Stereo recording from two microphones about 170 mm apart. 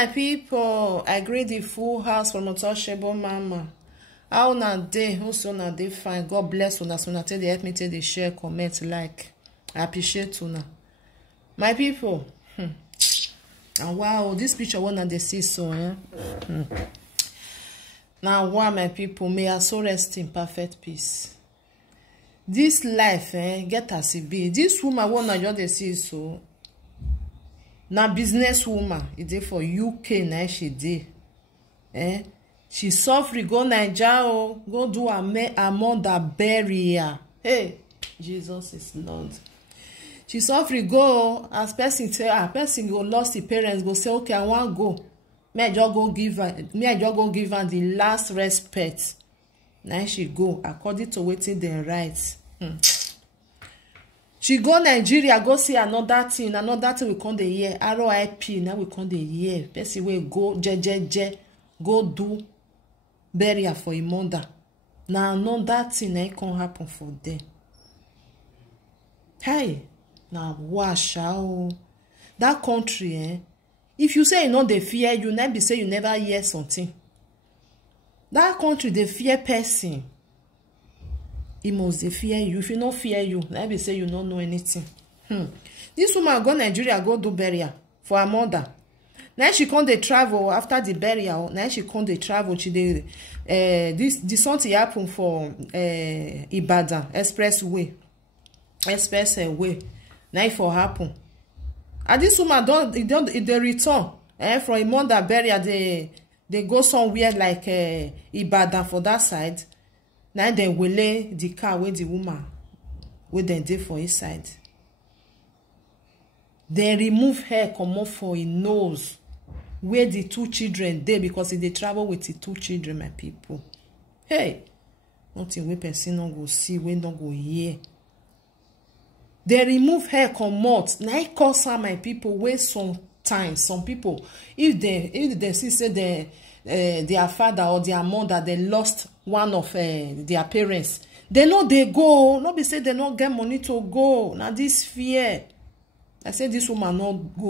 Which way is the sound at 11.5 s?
45° right (ahead or behind).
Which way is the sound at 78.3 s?
50° right (ahead or behind).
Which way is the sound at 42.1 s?
45° right (ahead or behind).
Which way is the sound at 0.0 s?
50° right (ahead or behind).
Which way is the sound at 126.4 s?
50° right (ahead or behind).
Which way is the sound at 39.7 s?
55° right (ahead or behind).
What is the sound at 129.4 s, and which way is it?
Speech, 50° right (ahead or behind).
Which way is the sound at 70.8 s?
45° right (ahead or behind).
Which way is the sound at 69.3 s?
55° right (ahead or behind).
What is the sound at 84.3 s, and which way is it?
Speech, 50° right (ahead or behind).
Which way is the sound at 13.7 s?
60° right (ahead or behind).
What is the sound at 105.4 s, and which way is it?
Speech, 50° right (ahead or behind).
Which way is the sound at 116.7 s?
50° right (ahead or behind).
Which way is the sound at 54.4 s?
50° right (ahead or behind).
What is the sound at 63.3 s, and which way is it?
A woman's voice, 50° right (ahead or behind).